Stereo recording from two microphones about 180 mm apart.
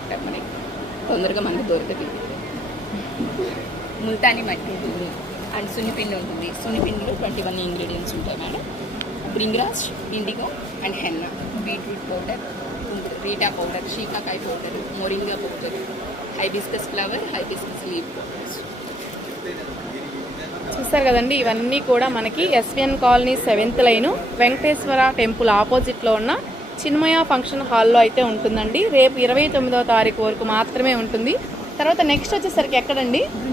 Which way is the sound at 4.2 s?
50° left (ahead or behind).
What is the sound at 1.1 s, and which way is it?
A woman's voice, 45° left (ahead or behind).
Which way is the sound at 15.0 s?
40° left (ahead or behind).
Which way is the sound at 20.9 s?
10° right (ahead or behind).